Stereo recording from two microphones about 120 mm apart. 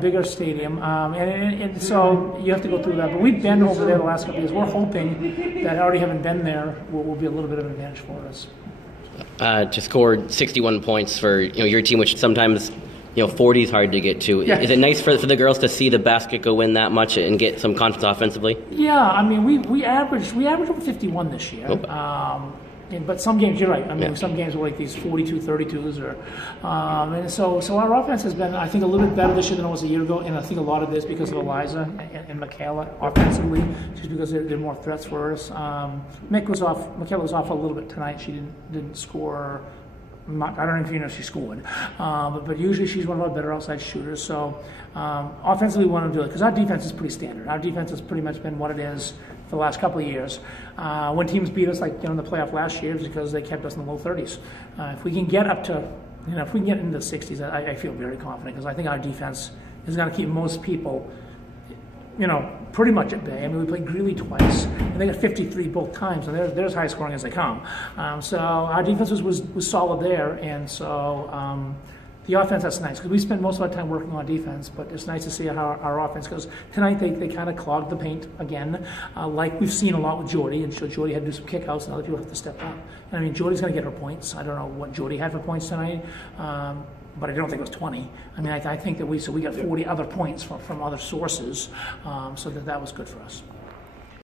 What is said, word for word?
bigger stadium, um, and, and, and so you have to go through that. But we've been over there the last couple of years. We're hoping that already having been there will, will be a little bit of an advantage for us. Uh, to score sixty-one points for you know your team, which sometimes you know forty is hard to get to. Yeah. Is it nice for for the girls to see the basket go in that much and get some confidence offensively? Yeah, I mean we we averaged we averaged over fifty-one this year. Oh. Um, And, but some games, you're right. I mean, yeah. some games were like these forty-two thirty-twos, or um, and so so our offense has been, I think, a little bit better this year than it was a year ago. And I think a lot of this because of Eliza and, and Michaela offensively, just because they're, they're more threats for us. Um, Mick was off. Michaela was off a little bit tonight. She didn't didn't score. I don't know if you know she scored, um, but, but usually she's one of our better outside shooters. So um, offensively, we want to do it because our defense is pretty standard. Our defense has pretty much been what it is for the last couple of years. Uh, when teams beat us, like you know, in the playoff last year, it's because they kept us in the low thirties. Uh, if we can get up to, you know, if we can get into the sixties, I, I feel very confident because I think our defense is going to keep most people, you know, pretty much at bay. I mean, we played Greeley twice, and they got fifty-three both times, and they're, they're as high scoring as they come. Um, so our defense was, was, was solid there, and so um, the offense, that's nice, because we spend most of our time working on defense, but it's nice to see how our, our offense goes. Tonight, they, they kind of clogged the paint again, uh, like we've seen a lot with Jordy, and so Jordy had to do some kickouts, and other people have to step up. And I mean, Jordy's going to get her points. I don't know what Jordy had for points tonight. Um, but I don't think it was twenty. I mean, I, I think that we so we got forty other points from, from other sources, um, so that that was good for us.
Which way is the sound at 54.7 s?
35° left (ahead or behind).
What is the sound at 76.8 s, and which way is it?
A man's voice, 35° left (ahead or behind).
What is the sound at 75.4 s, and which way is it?
Speech, 30° left (ahead or behind).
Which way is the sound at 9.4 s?
70° left (ahead or behind).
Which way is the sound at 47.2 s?
30° left (ahead or behind).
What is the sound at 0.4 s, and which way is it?
Speech, 35° left (ahead or behind).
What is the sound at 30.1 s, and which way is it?
A man's voice, 15° left (ahead or behind).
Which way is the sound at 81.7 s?
55° left (ahead or behind).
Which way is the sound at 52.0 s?
30° left (ahead or behind).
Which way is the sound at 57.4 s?
35° left (ahead or behind).